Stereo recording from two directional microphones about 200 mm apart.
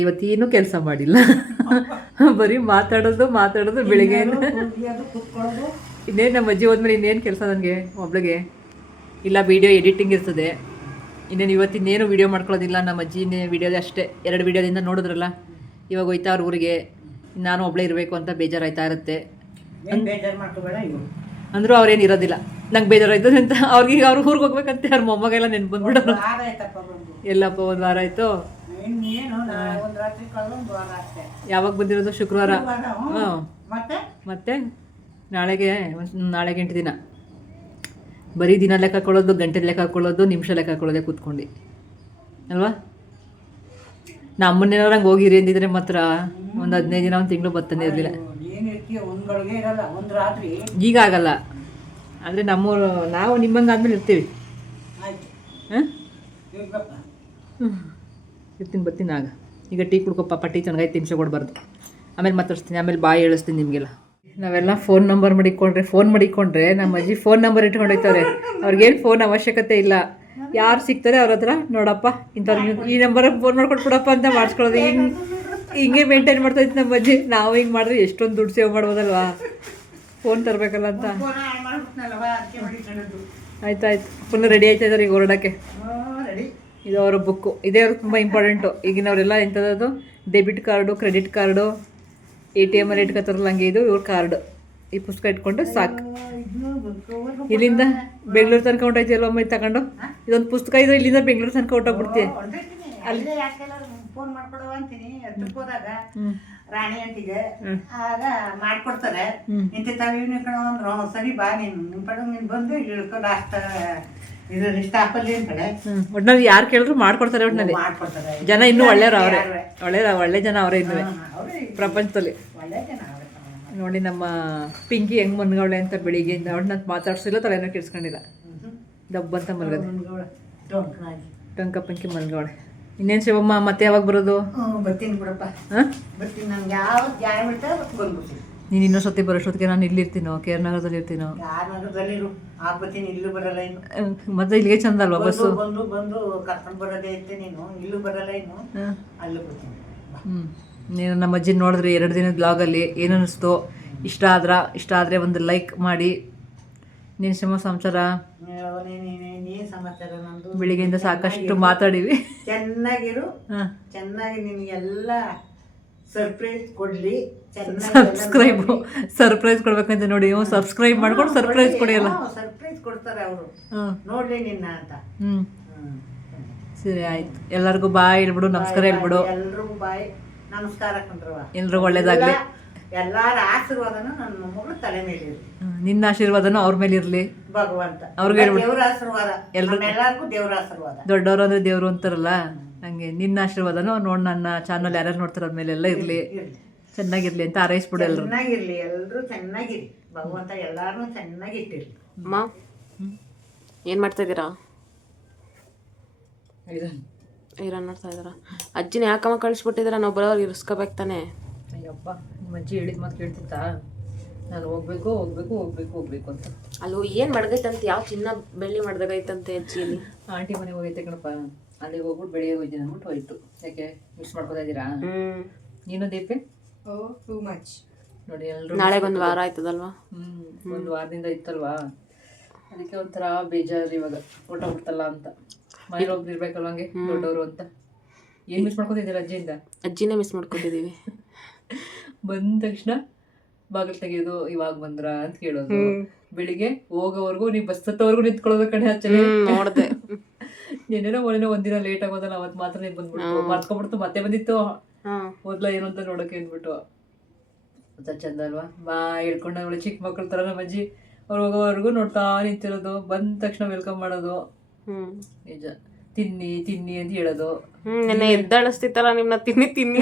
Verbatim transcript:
ಇವತ್ತೇನು ಕೆಲಸ ಮಾಡಿಲ್ಲ, ಬರೀ ಮಾತಾಡೋದು ಮಾತಾಡೋದು ಬೆಳಿಗ್ಗೆ. ಇನ್ನೇನು ನಮ್ಮ ಅಜ್ಜಿ ಹೋದ್ಮೇಲೆ ಇನ್ನೇನು ಕೆಲಸ ನನಗೆ ಒಬ್ಳಿಗೆ? ಇಲ್ಲ ವಿಡಿಯೋ ಎಡಿಟಿಂಗ್ ಇರ್ತದೆ, ಇನ್ನೇನು ಇವತ್ತಿನ್ನೇನು ವೀಡಿಯೋ ಮಾಡ್ಕೊಳ್ಳೋದಿಲ್ಲ. ನಮ್ಮ ಅಜ್ಜಿನೇ ವೀಡಿಯೋದೇ ಅಷ್ಟೇ, ಎರಡು ವೀಡಿಯೋದಿಂದ ನೋಡಿದ್ರಲ್ಲ. ಇವಾಗ ಹೋಯ್ತಾ ಅವ್ರ ಊರಿಗೆ, ನಾನು ಒಬ್ಬಳೇ ಇರಬೇಕು ಅಂತ ಬೇಜಾರಾಯ್ತಾ ಇರುತ್ತೆ. ಅಂದರೂ ಅವ್ರೇನು ಇರೋದಿಲ್ಲ, ನಂಗೆ ಬೇಜಾರಾಯ್ತದೆ ಅಂತ. ಅವ್ರಿಗೆ ಅವ್ರ ಊರಿಗೆ ಹೋಗ್ಬೇಕಂತೆ, ಅವ್ರ ಮೊಮ್ಮಗೆಲ್ಲ ನೆನ್ಪು ಬಂದ್ಬಿಡೋರು. ಎಲ್ಲಪ್ಪ ಒಂದು ವಾರ ಆಯಿತು. ಯಾವಾಗ ಬಂದಿರೋದು? ಶುಕ್ರವಾರ. ಹಾಂ, ಮತ್ತೆ ನಾಳೆಗೆ ನಾಳೆಗೆ ಎಂಟು ದಿನ. ಬರೀ ದಿನ ಲೆಕ್ಕ ಹಾಕೊಳ್ಳೋದು, ಗಂಟೆ ಲೆಕ್ಕ ಹಾಕೊಳ್ಳೋದು, ನಿಮಿಷ ಲೆಕ್ಕ ಹಾಕೊಳ್ಳೋದೇ ಕೂತ್ಕೊಂಡು ಅಲ್ವಾ? ನಮ್ಮನ್ನೇನಾರು ಹಂಗೆ ಹೋಗಿರಿ ಅಂದಿದ್ರೆ ಮಾತ್ರ ಒಂದು ಹದಿನೈದು ದಿನ ಒಂದು ತಿಂಗಳು ಬರ್ತಾನೆ ಇರಲಿಲ್ಲ. ಈಗ ಆಗಲ್ಲ ಅಂದರೆ ನಮ್ಮೂರು ನಾವು ನಿಮ್ಮಂಗೆ ಆದ್ಮೇಲೆ ಇರ್ತೀವಿ. ಹಾಂ, ಇರ್ತೀನಿ ಬರ್ತೀನಿ ಆಗ. ಈಗ ಟೀ ಕುಡ್ಕೊಪ್ಪ, ಟೀ ಚೆನ್ನಾಗಿ ಐದು ನಿಮಿಷ ಕೊಡಬಾರ್ದು. ಆಮೇಲೆ ಮಾತಾಡ್ತೀನಿ, ಆಮೇಲೆ ಬಾಯಿ ಹೇಳಿಸ್ತೀನಿ ನಿಮಗೆಲ್ಲ. ನಾವೆಲ್ಲ ಫೋನ್ ನಂಬರ್ ಮಾಡಿಕೊಂಡ್ರೆ ಫೋನ್ ಮಾಡಿಕೊಂಡ್ರೆ ನಮ್ಮ ಅಜ್ಜಿ ಫೋನ್ ನಂಬರ್ ಇಟ್ಕೊಂಡೋಯ್ತಾರೆ. ಅವ್ರಿಗೇನು ಫೋನ್ ಅವಶ್ಯಕತೆ ಇಲ್ಲ. ಯಾರು ಸಿಗ್ತಾರೆ ಅವ್ರ ಹತ್ರ, ನೋಡಪ್ಪ ಇಂಥವ್ರಿಗೆ ಈ ನಂಬರಿಗೆ ಫೋನ್ ಮಾಡ್ಕೊಟ್ಬಿಡಪ್ಪ ಅಂತ ಮಾಡಿಸ್ಕೊಳ್ಳೋದು. ಹಿಂಗೆ ಹಿಂಗೆ ಮೇಂಟೈನ್ ಮಾಡ್ತಾಯಿತ್ತು ನಮ್ಮ ಅಜ್ಜಿ. ನಾವು ಹಿಂಗೆ ಮಾಡಿದ್ರೆ ಎಷ್ಟೊಂದು ದುಡ್ಡು ಸೇವ್ ಮಾಡ್ಬೋದಲ್ವಾ? ಫೋನ್ ತರಬೇಕಲ್ಲ ಅಂತ. ಆಯ್ತಾಯ್ತು, ಫುಲ್ ರೆಡಿ ಆಯ್ತಾ ಇದ್ದಾರೆ ಈಗ ಹೊರಡೋಕ್ಕೆ. ಇದು ಅವರ ಬುಕ್ಕು, ಇದೇ ಅವ್ರಿಗೆ ತುಂಬ ಇಂಪಾರ್ಟೆಂಟು. ಈಗಿನವರೆಲ್ಲ ಎಂಥದ್ದು debit card, credit card, A T ಎಮಲ್ಲಿ ಇಟ್ಕೊತಾರಲ್ಲ ಹಂಗೆ ಇದು ಇವ್ರ ಕಾರ್ಡು. ಈ ಪುಸ್ತಕ ಇಟ್ಕೊಂಡು ಸಾಕು. ಇಲ್ಲಿಂದ ಬೆಂಗಳೂರು ತನಕ ಹೊಂಟೋಯ್ತಿಯಲ್ಲ ಒಮ್ಮೆ ತಗೊಂಡು. ಇದೊಂದು ಪುಸ್ತಕ ಇದು, ಇಲ್ಲಿಂದ ಬೆಂಗಳೂರು ತನಕ ಹೊಟ್ಟೋಗ್ಬಿಡ್ತೀವಿ. ಅಲ್ಲಿ ಫೋನ್ ಮಾಡ್ಕೊಡುವ ಅಂತೀನಿ, ಅದಕ್ಕೆ ಹೋದಾಗ ರಾಣಿ ಅಂತಿಗೆ ಆಗ ಮಾಡ್ಕೊಡ್ತಾರೆ. ಇಂಥ ತಾವೀನಿ ಕಣ ಅಂದ್ರು, ಸರಿ ಬಾ ನೀನು ನಿಮ್ಮ ಕಡೆ ನೀನು ಬಂದು ಇಲ್ಲಿ ಇಳ್ಕೊಂಡು ಅಷ್ಟ ಇದು ಸ್ಟಾಪಲ್ಲಿ ನಿಮ್ಮ ಕಡೆ ಒಟ್ಟಿನಲ್ಲಿ ಯಾರು ಕೇಳಿದ್ರು ಮಾಡ್ಕೊಡ್ತಾರೆ. ಒಟ್ಟಿನಲ್ಲಿ ಮಾಡ್ಕೊಡ್ತಾರೆ. ಜನ ಇನ್ನೂ ಒಳ್ಳೆಯವ್ರು ಅವರೇ, ಒಳ್ಳೆ ಒಳ್ಳೆ ಜನ ಅವರೇ ಇನ್ನೂ ಪ್ರಪಂಚದಲ್ಲಿ. ನೋಡಿ ನಮ್ಮ ಪಿಂಕಿ ಹೆಂಗೆ ಮನ್ಗವಳೆ ಅಂತ ಬೆಳಿಗ್ಗೆಯಿಂದ ಅವ್ಳನ್ನ ಮಾತಾಡ್ಸಿಲ್ಲ, ತಲೆನೋ ಕೆಡ್ಸ್ಕೊಂಡಿಲ್ಲ, ದಬ್ಬಂತ ಮಲ್ಗದೆ ಟೊಂಕ ಪಿಂಕಿ ಮಲ್ಗವಳೆ. ಇನ್ನೇನು ಶಿವಮ್ಮ ಮತ್ತೆ ಯಾವಾಗ ಬರೋದು? ಬರ್ತೀನಿ ಬಿಡಪ್ಪ. ಹಾಂ ಬರ್ತೀನಿ, ನಂಗೆ ಯಾವ ಜಾಗ ಬಿಡ್ತಾರೆ ಬಂದ್ಬಿಡ್ತೀನಿ. ನೀನು ಇನ್ನೊಂದ್ಸತಿ ಬರೋಷ್ಟೊತ್ತಿಗೆ ನಾನು ಇಲ್ಲಿರ್ತೀನೋ, ಕೆ ಆರ್ ನಗರದಲ್ಲಿ ಇರ್ತೀನೋ? ಕೆ ಆರ್ ನಗರದಲ್ಲಿ ಆಗ್ಬತ್ತೀನಿ, ಇಲ್ಲೂ ಬರಲ್ಲ ಇನ್ನು. ಮತ್ತೆ ಇಲ್ಲಿಗೆ ಚಂದ ಅಲ್ವಾ ಬಸ್ಸು? ಬಂದು ಬಂದು ಕರ್ಕೊಂಡು ಬರೋದೇ ಐತೆ, ನೀನು ಇಲ್ಲೂ ಬರಲ್ಲ ಇನ್ನು, ಅಲ್ಲೂ ಬರ್ತೀನಿ. ಹ್ಞೂ, ನೀನು ನಮ್ಮ ಅಜ್ಜಿ ನೋಡಿದ್ರೆ ಎರಡು ದಿನದ ಬ್ಲಾಗಲ್ಲಿ ಏನು ಅನ್ನಿಸ್ತು? ಇಷ್ಟ ಆದ್ರೆ ಇಷ್ಟ ಆದರೆ ಒಂದು ಲೈಕ್ ಮಾಡಿ. ನೀನು ಶಿವ ಸಮಾಚಾರ? ಸಮಾಚಾರ ನಂದು ಬೆಳಿಗ್ಗೆಯಿಂದ ಸಾಕಷ್ಟು ಮಾತಾಡಿವಿ. ಚೆನ್ನಾಗಿರು, ಚೆನ್ನಾಗಿ ನಿನಗೆಲ್ಲ ಸರ್ಪ್ರೈಸ್ ಕೊಡ್ಲಿ. ಸಬ್ಸ್ಕ್ರೈಬ್ ಸರ್ಪ್ರೈಸ್ ಕೊಡ್ಬೇಕಂತ ನೋಡಿ, ನೀವು ಸಬ್ಸ್ಕ್ರೈಬ್ ಮಾಡ್ಕೊಂಡು ಸರ್ಪ್ರೈಸ್ ಕೊಡಿಯಲ್ಲ. ಸರ್ಪ್ರೈಸ್ ಕೊಡ್ತಾರೆ ಅವರು, ನೋಡ್ಲಿ ನಿನ್ನ ಅಂತ. ಹ್ಞೂ ಸರಿ ಆಯ್ತು. ಎಲ್ಲರಿಗೂ ಬಾಯ್ ಹೇಳ್ಬಿಡು, ನಮಸ್ಕಾರ ಹೇಳ್ಬಿಡು. ಎಲ್ರಿಗೂ ಬಾಯ್ ನಮಸ್ಕಾರ ಕಂಡ್ರವ. ಎಲ್ರಿಗೂ ಒಳ್ಳೇದಾಗಲಿ. ಎಲ್ಲರ ಆಶೀರ್ವಾದನೂ ನನ್ನ ಮೊಮ್ಮಗಳು ತಲೆ ಮೇಲೆ ಇರಲಿ. ನಿನ್ನ ಆಶೀರ್ವಾದನೂ ಅವ್ರ ಮೇಲೆ ಇರಲಿ ಭಗವಂತ. ಅವ್ರಿಗೆ ದೇವ್ರ ಆಶೀರ್ವಾದ, ಎಲ್ಲರಿಗೂ ದೇವ್ರ ಆಶೀರ್ವಾದ. ದೊಡ್ಡವರು ಅಂದ್ರೆ ದೇವ್ರು ಅಂತಾರಲ್ಲ ಹಂಗೆ ನಿನ್ನ ಆಶೀರ್ವಾದನೂ ನೋಡಿ ನನ್ನ ಚಾನಲ್ ಯಾರ್ಯಾರು ನೋಡ್ತಾರ ಅದ್ಮೇಲೆಲ್ಲ ಇರಲಿ, ಚೆನ್ನಾಗಿರ್ಲಿ ಅಂತ ಹಾರೈಸ್ಬಿಡು. ಎಲ್ಲರೂ ಚೆನ್ನಾಗಿರ್ಲಿ, ಎಲ್ಲರೂ ಚೆನ್ನಾಗಿರಿ, ಭಗವಂತ ಎಲ್ಲಾರನ್ನೂ ಚೆನ್ನಾಗಿ ಇಟ್ಟಿರ್ಲಿ. ಅಮ್ಮ ಏನು ಮಾಡ್ತಾ ಇದ್ದೀರಾ? ಐರನ್ ಮಾಡ್ತಾ ಇದ್ದಾರಾ? ಅಜ್ಜಿನ ಯಾಕಮ್ಮ ಕಳಿಸ್ಬಿಟ್ಟಿದ್ದೀರಾ? ನಾವು ಬರೋರು ಇರಿಸ್ಕೋಬೇಕು ತಾನೆ? ಅಯ್ಯಪ್ಪ, ನಿಮ್ಮ ಅಜ್ಜಿ ಹೇಳಿದ ಮಾತು ಕೇಳ್ತಿತ್ತಾ? ನಾನು ಹೋಗ್ಬೇಕು ಹೋಗ್ಬೇಕು ಹೋಗ್ಬೇಕು ಹೋಗ್ಬೇಕು ಅಂತ. ಅಲ್ಲೋ ಏನು ಮಡ್ಗೈತಂತೆ? ಯಾವ ಚಿನ್ನ ಬೆಳ್ಳಿ ಮಡ್ದಾಗೈತಂತೆ ಅಜ್ಜಿಯಲ್ಲಿ? ಆಂಟಿ ಮನೆಗೆ ಹೋಗೈತೆ ಕಣಪ್ಪ, ಅಲ್ಲಿಗೆ ಹೋಗ್ಬಿಟ್ಟು ಬೆಳಿಗ್ಗೆ ಹೋಗಿದ್ದೀನಿ ಅಂದ್ಬಿಟ್ಟು ಹೋಯ್ತು. ಯಾಕೆ ಮಿಸ್ ಮಾಡ್ಕೊತಾ ಇದ್ದೀರಾ? ನೀನು ದೀಪೆ? ಓ ಟೂ ಮಚ್ ನೋಡಿ. ಎಲ್ಲರೂ ನಾಳೆಗೆ ಒಂದು ವಾರ ಆಯ್ತದಲ್ವಾ? ಹ್ಞೂ, ಒಂದು ವಾರದಿಂದ ಇತ್ತಲ್ವಾ, ಅದಕ್ಕೆ ಒಂಥರ ಬೇಜಾರು ಇವಾಗ. ಊಟ ಹುಡ್ತಲ್ಲ ಅಂತ ಮನೇಲಿ ಒಬ್ರು ಇರ್ಬೇಕಲ್ವ ಹಂಗೆ ದೊಡ್ಡವರು ಅಂತ. ಏನು ಮಿಸ್ ಮಾಡ್ಕೊತಿದ್ದೀರ ಅಜ್ಜಿಯಿಂದ? ಅಜ್ಜಿನೇ ಮಿಸ್ ಮಾಡ್ಕೊತಿದ್ದೀವಿ. ಬಂದ ತಕ್ಷಣ ಬಾಗಿಲು ತೆಗೆಯೋದು, ಇವಾಗ ಬಂದ್ರ ಅಂತ ಕೇಳೋದು, ಬೆಳಿಗ್ಗೆ ಹೋಗೋವರೆಗೂ ನೀವು ಬಸ್ ಹತ್ತವರೆಗೂ ನಿಂತ್ಕೊಳ್ಳೋದು ಕಡೆ ಹಚ್ಚಲಿ ನೋಡ್ದೆ. ಏನೇನೋ ಮೊನ್ನೆ ಒಂದಿನ ಲೇಟ್ ಆಗೋದಲ್ಲ, ಅವತ್ತು ಮಾತ್ರ ನೀನು ಬಂದ್ಬಿಟ್ಟು ಮರ್ಸ್ಕೊಂಡ್ಬಿಡ್ತು. ಮತ್ತೆ ಬಂದಿತ್ತು ಮೊದ್ಲ ಏನು ಅಂತ ನೋಡೋಕೆ ಅಂದ್ಬಿಟ್ಟು. ಮತ್ತೆ ಚಂದ ಅಲ್ವಾ? ಬಾ ಹೇಳ್ಕೊಂಡ ಅವಳು ಚಿಕ್ಕ ಮಕ್ಕಳ ಥರ ನಮ್ಮ ಅಜ್ಜಿ. ಅವ್ರು ಹೋಗೋವರೆಗೂ ನೋಡ್ತಾ ನಿಂತಿರೋದು, ಬಂದ ತಕ್ಷಣ ವೆಲ್ಕಮ್ ಮಾಡೋದು. ನಿಜ, ತಿನ್ನಿ ತಿನ್ನಿ ಅಂತ ಹೇಳೋದು. ನೆನ್ನೆ ಎದ್ದಾಳಿಸ್ತಿತ್ತಲ್ಲ ನಿಮ್ನ, ತಿನ್ನಿ ತಿನ್ನಿ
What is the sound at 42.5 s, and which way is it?
A woman's voice, 5° left (ahead or behind).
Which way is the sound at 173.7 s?
10° left (ahead or behind).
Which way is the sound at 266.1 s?
10° left (ahead or behind).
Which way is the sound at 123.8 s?
5° left (ahead or behind).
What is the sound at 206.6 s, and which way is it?
Speech, 10° left (ahead or behind).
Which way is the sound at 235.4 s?
Centre (ahead or behind).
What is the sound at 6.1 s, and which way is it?
Speech, 10° right (ahead or behind).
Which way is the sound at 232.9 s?
10° left (ahead or behind).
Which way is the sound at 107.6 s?
10° left (ahead or behind).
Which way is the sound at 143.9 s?
5° left (ahead or behind).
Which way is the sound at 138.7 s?
5° left (ahead or behind).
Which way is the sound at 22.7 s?
5° left (ahead or behind).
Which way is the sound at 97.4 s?
10° left (ahead or behind).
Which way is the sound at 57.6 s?
Centre (ahead or behind).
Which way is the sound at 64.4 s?
10° left (ahead or behind).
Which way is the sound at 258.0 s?
5° left (ahead or behind).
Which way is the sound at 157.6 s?
10° left (ahead or behind).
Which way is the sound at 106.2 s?
10° left (ahead or behind).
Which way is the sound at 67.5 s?
15° left (ahead or behind).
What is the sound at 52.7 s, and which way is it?
Speech, 10° right (ahead or behind).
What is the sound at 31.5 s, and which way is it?
A woman's voice, 10° left (ahead or behind).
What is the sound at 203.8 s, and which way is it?
A woman's voice, centre (ahead or behind).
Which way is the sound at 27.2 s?
5° left (ahead or behind).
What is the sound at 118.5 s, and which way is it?
Speech, 10° left (ahead or behind).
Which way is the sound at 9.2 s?
Centre (ahead or behind).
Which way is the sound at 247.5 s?
5° left (ahead or behind).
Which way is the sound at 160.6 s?
10° left (ahead or behind).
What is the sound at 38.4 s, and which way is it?
A woman's voice, 10° left (ahead or behind).